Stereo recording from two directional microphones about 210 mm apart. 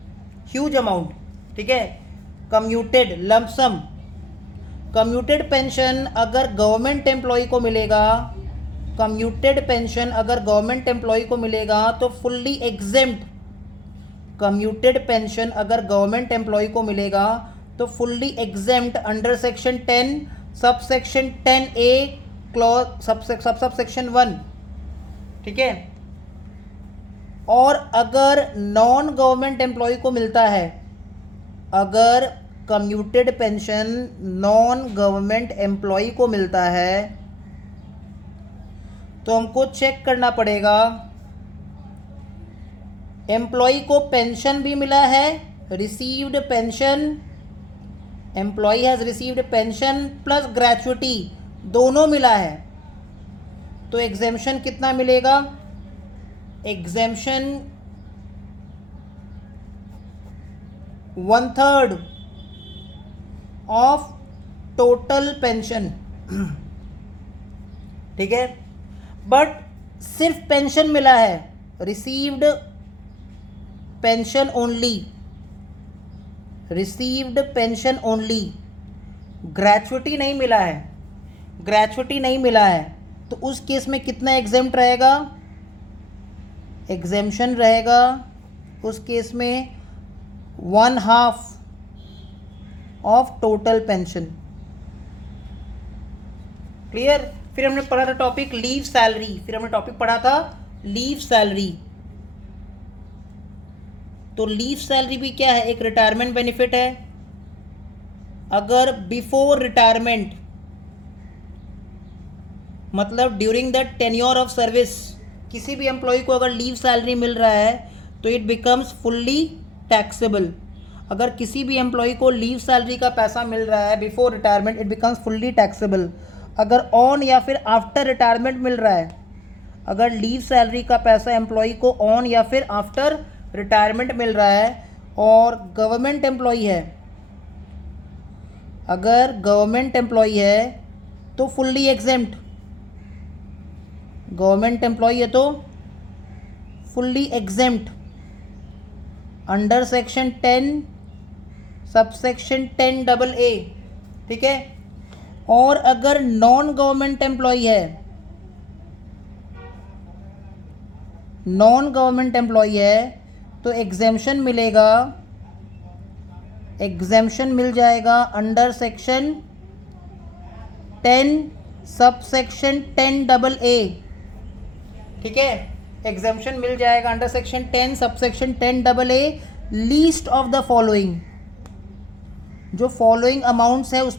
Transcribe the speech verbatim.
Huge amount, ठीक है। Commuted lump sum, commuted pension अगर गवर्नमेंट एम्प्लॉय को मिलेगा, कम्यूटेड पेंशन अगर गवर्नमेंट एम्प्लॉय को मिलेगा तो फुल्ली एग्जेम्प्ट, कम्यूटेड पेंशन अगर गवर्नमेंट एम्प्लॉय को मिलेगा तो fully exempt under section ten sub section ten ए क्लॉज सब सब सब सेक्शन वन, ठीक है। और अगर नॉन गवर्नमेंट एम्प्लॉय को मिलता है, अगर commuted pension non government employ को मिलता है तो हमको चेक करना पड़ेगा एम्प्लॉय को पेंशन भी मिला है, received pension, employ has received pension plus gratuity दोनों मिला है, तो एग्जेम्पशन कितना मिलेगा, exemption one third of total pension, ठीक है। बट सिर्फ पेंशन मिला है, received pension only, received pension only, gratuity नहीं मिला है, ग्रेचुइटी नहीं मिला है, तो उस केस में कितना एग्जेम्प्ट रहेगा, एग्जेम्पशन रहेगा उस केस में one half of total pension. Clear. फिर हमने पढ़ा था टॉपिक लीव सैलरी, फिर हमने टॉपिक पढ़ा था लीव सैलरी। तो लीव सैलरी भी क्या है, एक रिटायरमेंट बेनिफिट है। अगर बिफोर रिटायरमेंट मतलब during the tenure of service किसी भी एम्प्लॉय को अगर लीव सैलरी मिल रहा है तो इट बिकम्स फुल्ली टैक्सेबल। अगर किसी भी एम्प्लॉय को लीव सैलरी का पैसा मिल रहा है before retirement it becomes fully taxable. अगर ऑन या फिर आफ्टर रिटायरमेंट मिल रहा है, अगर लीव सैलरी का पैसा एम्प्लॉय को ऑन या फिर आफ्टर रिटायरमेंट मिल रहा है और गवर्नमेंट एम्प्लॉय है, अगर गवर्नमेंट एम्प्लॉय है तो फुल्ली एग्जेम्प्ट, गवर्नमेंट एम्प्लॉय है तो fully exempt under section ten sub section ten double A, ठीक है। और अगर नॉन गवर्नमेंट एम्प्लॉय है, नॉन गवर्नमेंट एम्प्लॉय है तो एग्जेम्पशन मिलेगा, एग्जेम्पशन मिल जाएगा under section ten sub section ten double A, ठीक है। एग्जेम्पशन मिल जाएगा under section ten sub section ten double A least of the following, जो फॉलोइंग अमाउंट्स है उस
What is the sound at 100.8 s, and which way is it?
A woman's voice, 25° left (ahead or behind).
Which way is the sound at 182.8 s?
20° left (ahead or behind).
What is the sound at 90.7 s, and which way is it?
A woman's voice, 15° left (ahead or behind).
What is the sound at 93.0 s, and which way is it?
A woman's voice, 15° left (ahead or behind).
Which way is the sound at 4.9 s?
20° left (ahead or behind).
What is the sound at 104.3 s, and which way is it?
A woman's voice, 30° left (ahead or behind).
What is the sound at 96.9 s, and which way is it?
A woman's voice, 10° left (ahead or behind).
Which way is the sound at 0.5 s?
15° left (ahead or behind).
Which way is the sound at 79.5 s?
15° left (ahead or behind).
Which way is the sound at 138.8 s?
20° left (ahead or behind).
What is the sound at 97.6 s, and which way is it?
A woman's voice, 10° right (ahead or behind).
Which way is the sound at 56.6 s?
20° left (ahead or behind).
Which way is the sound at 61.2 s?
20° left (ahead or behind).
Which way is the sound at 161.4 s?
20° left (ahead or behind).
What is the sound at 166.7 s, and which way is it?
Speech, 20° left (ahead or behind).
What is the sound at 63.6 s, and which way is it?
A woman's voice, 20° left (ahead or behind).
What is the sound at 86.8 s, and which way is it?
A woman's voice, 15° left (ahead or behind).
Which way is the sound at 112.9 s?
30° left (ahead or behind).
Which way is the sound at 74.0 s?
15° left (ahead or behind).